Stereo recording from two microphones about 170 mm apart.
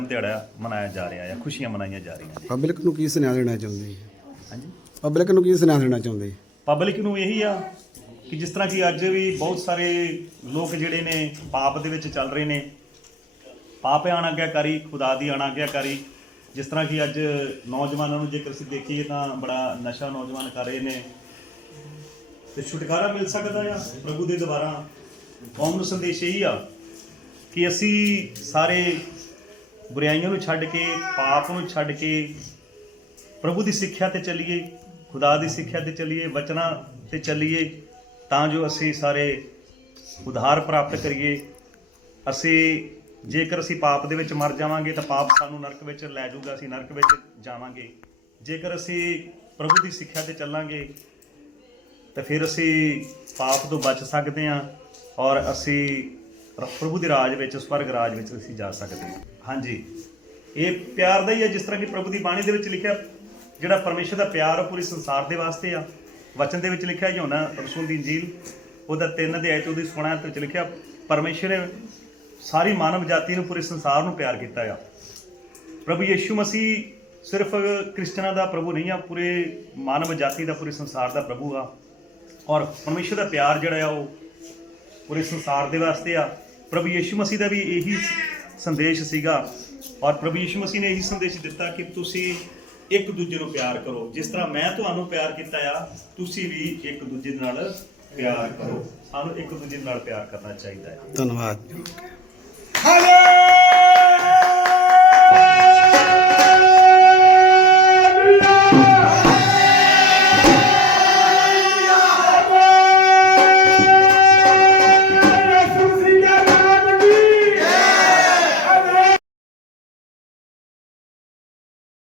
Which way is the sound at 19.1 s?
35° left (ahead or behind).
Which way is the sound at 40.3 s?
25° right (ahead or behind).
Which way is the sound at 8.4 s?
15° right (ahead or behind).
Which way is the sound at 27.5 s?
10° right (ahead or behind).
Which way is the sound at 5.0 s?
5° left (ahead or behind).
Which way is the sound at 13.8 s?
10° right (ahead or behind).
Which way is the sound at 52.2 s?
20° right (ahead or behind).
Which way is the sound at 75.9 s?
15° right (ahead or behind).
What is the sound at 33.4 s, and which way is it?
A man's voice, 20° right (ahead or behind).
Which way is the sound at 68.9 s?
15° right (ahead or behind).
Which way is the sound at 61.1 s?
15° right (ahead or behind).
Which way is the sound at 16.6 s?
15° left (ahead or behind).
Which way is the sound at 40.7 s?
25° right (ahead or behind).